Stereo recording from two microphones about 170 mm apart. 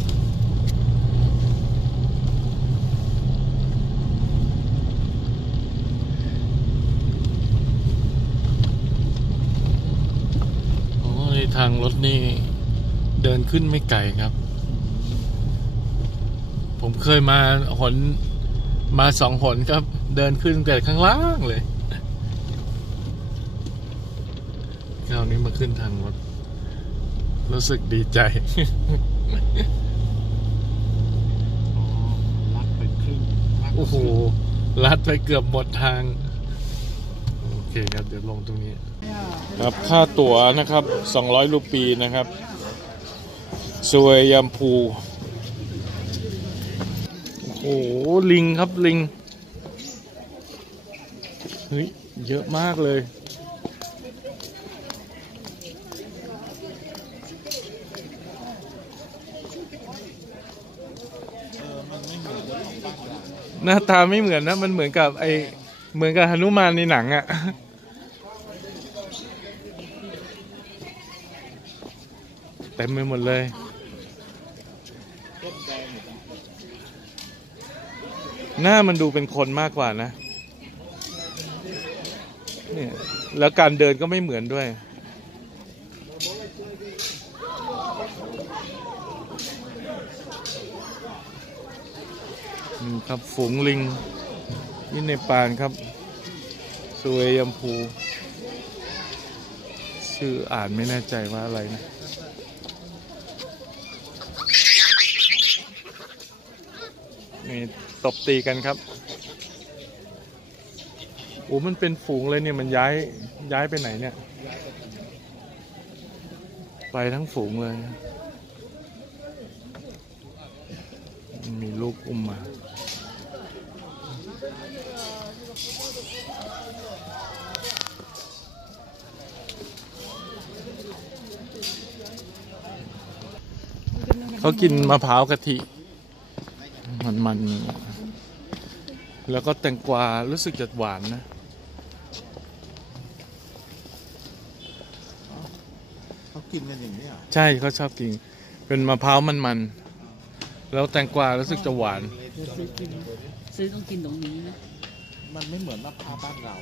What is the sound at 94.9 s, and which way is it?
Speech, 20° right (ahead or behind).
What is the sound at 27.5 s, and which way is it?
Speech, 30° right (ahead or behind).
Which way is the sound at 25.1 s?
25° right (ahead or behind).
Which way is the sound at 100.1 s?
15° right (ahead or behind).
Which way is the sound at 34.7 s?
25° right (ahead or behind).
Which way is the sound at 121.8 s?
10° right (ahead or behind).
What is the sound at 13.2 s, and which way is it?
Speech, 35° right (ahead or behind).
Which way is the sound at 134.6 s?
20° right (ahead or behind).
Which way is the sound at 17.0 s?
30° right (ahead or behind).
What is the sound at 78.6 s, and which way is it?
Speech, 20° right (ahead or behind).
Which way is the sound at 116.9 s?
10° right (ahead or behind).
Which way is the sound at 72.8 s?
20° right (ahead or behind).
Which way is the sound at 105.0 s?
40° right (ahead or behind).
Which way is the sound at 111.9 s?
20° right (ahead or behind).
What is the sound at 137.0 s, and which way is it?
Speech, 25° right (ahead or behind).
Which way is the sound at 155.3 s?
30° left (ahead or behind).